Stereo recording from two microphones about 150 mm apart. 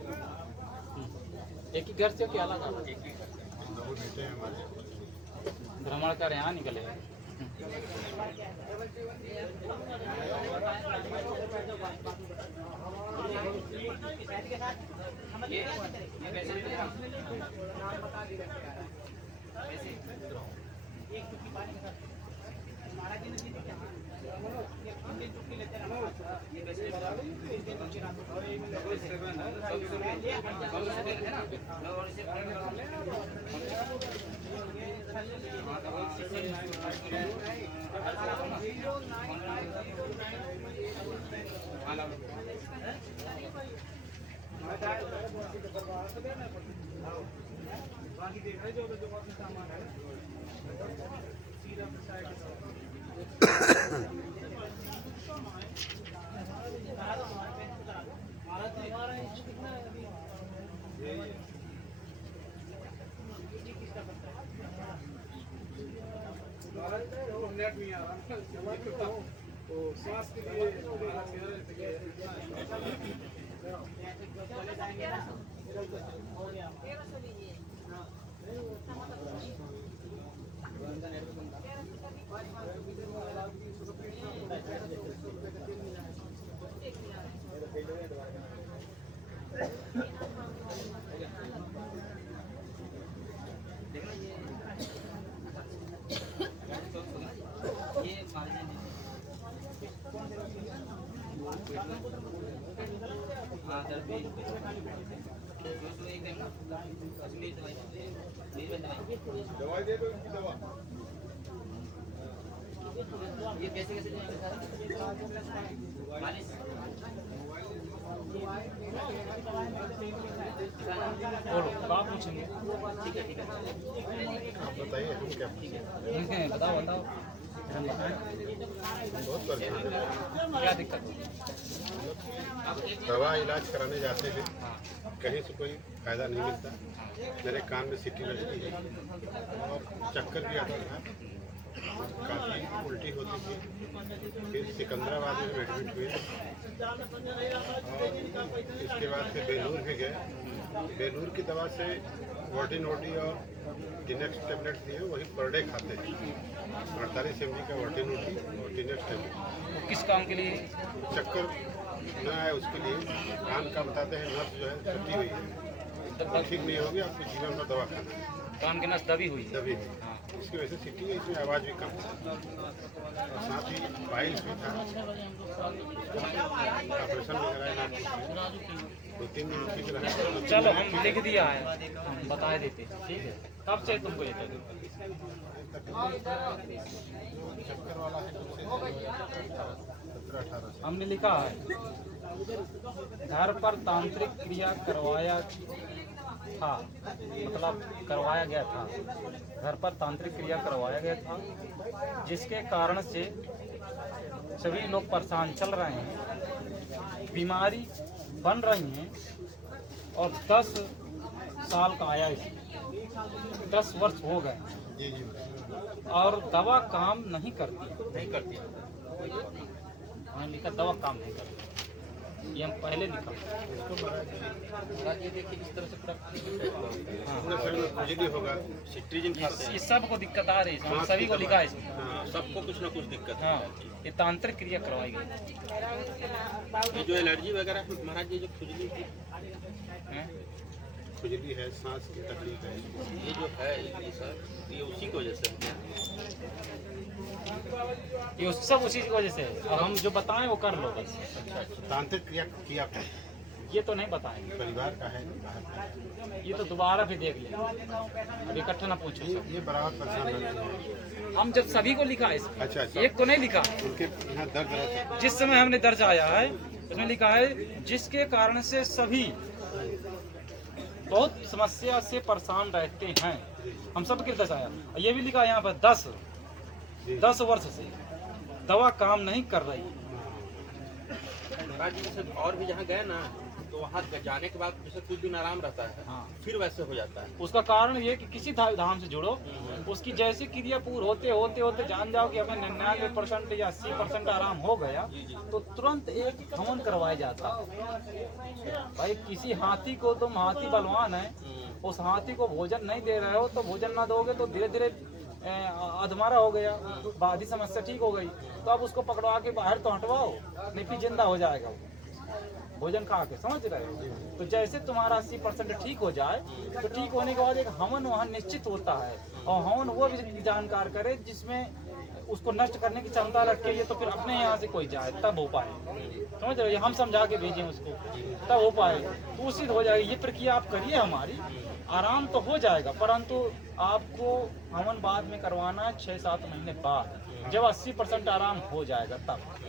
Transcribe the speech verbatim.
एक ही घर से क्या अलग अलग? एक ही दो बेटे हैं हमारे, भ्रमण कर यहाँ निकले। बाकी देख रहे जो जो बाकी सामान है सीधा साइड नेट में आ रहा तो सांस के लिए दवाई दे दो दवा ये कैसे कैसे मालिश आप पूछेंगे ठीक है ठीक है आप बताइए हम क्या ठीक है बताओ बताओ हम बताएं बहुत परेशान है क्या दिक्कत दवा इलाज कराने जाते हैं कहीं से कोई फायदा नहीं मिलता मेरे कान में सीटी लगती है और चक्कर भी आता था काफ़ी उल्टी होती थी फिर सिकंदराबाद में एडमिट हुए और इसके बाद फिर बेलूर भी गए बेलूर की दवा से वोर्टिन ओडी और टिनेक्स टेबलेट दिए वही पर डे खाते हैं अड़तालीस एम जी का वोर्टिन ओडी और टिनेक्स टेबलेट किस काम के लिए चक्कर न आए उसके लिए कान का बताते हैं नस जो है छुट्टी हुई है ठीक नहीं होगी आपको जीवन में दवा खाना है कान की नस दबी हुई दबी हुई इसकी वजह से सीटी है इसमें आवाज़ भी कम है और साथ ही पाइल्स भी था ऑपरेशन वगैरह दो तीन दिन ठीक रहा चलो हम लिख दिया है हम बता देते ठीक है कब से तुमको ये चक्कर वाला है हमने लिखा है घर पर तांत्रिक क्रिया करवाया था, मतलब करवाया गया था, घर पर तांत्रिक क्रिया करवाया गया था, जिसके कारण से सभी लोग परेशान चल रहे हैं, बीमारी बन रही हैं और दस साल का आया है, दस वर्ष हो गए और दवा काम नहीं करती नहीं करती हमने लिखा दवा काम नहीं करती, ये हम पहले लिखा। ये देखिए इस तरह से होगा, ये सबको दिक्कत आ रही है, सभी को लिखा है, सबको कुछ ना कुछ दिक्कत। हाँ, ये तांत्रिक क्रिया करवाई गई। ये जो एलर्जी वगैरह महाराज, ये जो खुजली थी, खुजली है, सांस की तकलीफ है, ये जो है ये सर ये उसी की वजह से, ये सब उसी की वजह से, और हम जो बताएं वो कर लो बस। अच्छा, तांत्रिक क्रिया किया ये तो नहीं बताएंगे, परिवार का है, ये तो दोबारा भी देख लें, अब इकट्ठा ना पूछो, ये बराबर परेशान है। हम जब सभी को लिखा है, अच्छा, एक को नहीं लिखा, उनके यहाँ दर्द रहता, जिस समय हमने दर्ज आया है उसमें लिखा है जिसके कारण से सभी बहुत समस्या से परेशान रहते हैं, हम सब के दस आया, ये भी लिखा यहाँ पर दस दस वर्ष से दवा काम नहीं कर रही। और भी जहाँ गए ना तो वहाँ जाने के बाद जैसे कुछ दिन आराम रहता है, हाँ, फिर वैसे हो जाता है। उसका कारण ये कि किसी धाम से जुड़ो, उसकी जैसी क्रिया पूर्ण होते होते होते जान जाओ कि हमें निन्यानवे परसेंट या अस्सी परसेंट आराम हो गया तो तुरंत एक हवन करवाया जाता। भाई किसी हाथी को, तुम हाथी बलवान है, उस हाथी को भोजन नहीं दे रहे हो तो भोजन ना दोगे तो धीरे धीरे अधमारा हो गया, बाधी समस्या ठीक हो गई, तो अब उसको पकड़वा के बाहर तो हटवाओ, नहीं फिर जिंदा हो जाएगा भोजन खा के, समझ रहे हो। तो जैसे तुम्हारा अस्सी परसेंट ठीक हो जाए तो ठीक होने के बाद एक हवन वहाँ निश्चित होता है, और हवन वो भी जानकार करे जिसमें उसको नष्ट करने की क्षमता रखे, ये तो फिर अपने यहाँ से कोई जाए तब हो पाए, समझ रहे हो, हम समझा के भेजें उसको तब हो पाए, तो उसी हो जाएगी। ये प्रक्रिया आप करिए, हमारी आराम तो हो जाएगा, परंतु आपको हवन बाद में करवाना है छः सात महीने बाद, जब अस्सी परसेंट आराम हो जाएगा तब।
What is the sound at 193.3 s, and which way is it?
A man's voice, 35° left (ahead or behind).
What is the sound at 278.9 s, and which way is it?
Speech, 40° left (ahead or behind).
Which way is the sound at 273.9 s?
40° left (ahead or behind).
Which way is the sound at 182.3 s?
90° left.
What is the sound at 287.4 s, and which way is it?
Speech, 40° left (ahead or behind).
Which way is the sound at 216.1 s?
40° left (ahead or behind).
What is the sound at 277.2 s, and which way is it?
Speech, 40° left (ahead or behind).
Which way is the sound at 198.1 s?
20° left (ahead or behind).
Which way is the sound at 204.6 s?
15° left (ahead or behind).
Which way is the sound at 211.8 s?
40° left (ahead or behind).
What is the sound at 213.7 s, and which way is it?
A man's voice, 40° left (ahead or behind).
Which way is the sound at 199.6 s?
20° left (ahead or behind).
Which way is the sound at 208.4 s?
30° left (ahead or behind).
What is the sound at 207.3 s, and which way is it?
Speech, 15° left (ahead or behind).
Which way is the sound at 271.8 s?
35° left (ahead or behind).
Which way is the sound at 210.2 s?
45° left (ahead or behind).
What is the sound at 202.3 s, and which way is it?
Speech, 15° left (ahead or behind).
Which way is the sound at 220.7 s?
35° left (ahead or behind).